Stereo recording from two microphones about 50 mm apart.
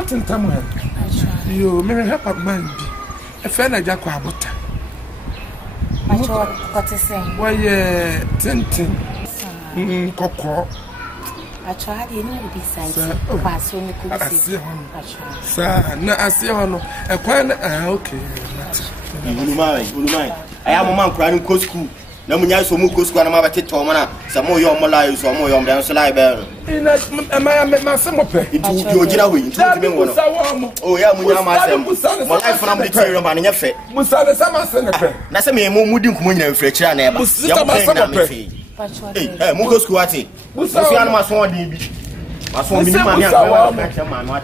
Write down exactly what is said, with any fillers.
Tintam ha. Yo, me help up man bi. E fe na ja kwa abota. Acho what is saying? Why eh tintin. Mm kokko. Acho ha de no be side. Ba so ni ko be. Acho. Sa na ase ho no. E kwa na ah okay. Ulumai, ulumai. I am a man crying in school. No munya so mu ko school na ma bete to mo na. Sa mo yo mo lai so mo yo mo so lai be. Ina ma ma se mo pe. Itu bi ogira we. Itu bi me wo no. Oh ya munya ma se. Mo lai from the theory ma nya fe. Musa be sama se ne pe. Na se me mo mudi nkumo nyina mfre kira na e ba. Ya mo se mo pe. Eh, mo ko school ati. Musa an ma so on bi. Ma so mi ni ma ni an.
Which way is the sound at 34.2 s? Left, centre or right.
Centre.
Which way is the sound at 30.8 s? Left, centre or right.
Centre.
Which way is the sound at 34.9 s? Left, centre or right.
Centre.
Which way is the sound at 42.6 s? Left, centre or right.
Centre.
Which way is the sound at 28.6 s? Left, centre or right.
Centre.